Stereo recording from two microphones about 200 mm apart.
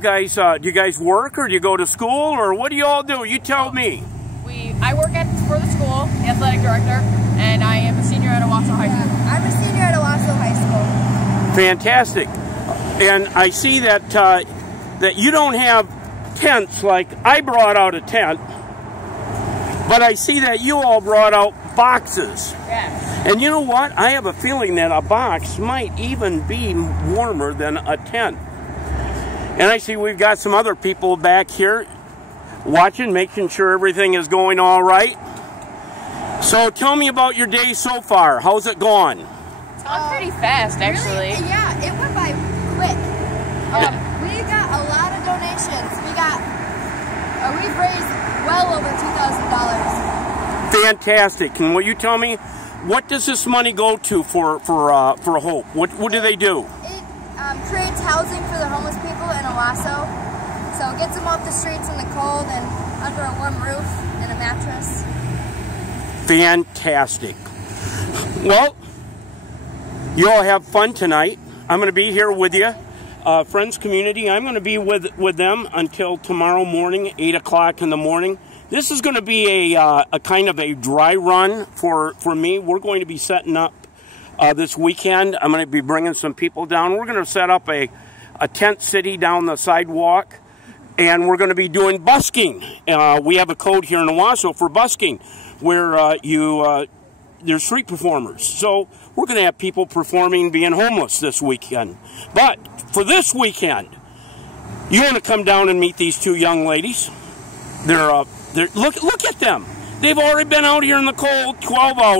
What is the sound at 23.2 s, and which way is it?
Speech, 20° left (ahead or behind).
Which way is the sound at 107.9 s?
25° left (ahead or behind).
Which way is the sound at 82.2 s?
35° left (ahead or behind).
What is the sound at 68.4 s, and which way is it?
Speech, 25° left (ahead or behind).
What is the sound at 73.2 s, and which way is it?
Speech, 30° left (ahead or behind).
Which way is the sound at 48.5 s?
30° left (ahead or behind).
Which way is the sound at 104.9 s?
35° left (ahead or behind).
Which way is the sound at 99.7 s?
45° left (ahead or behind).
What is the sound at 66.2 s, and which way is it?
Speech, 20° left (ahead or behind).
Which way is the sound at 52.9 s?
20° left (ahead or behind).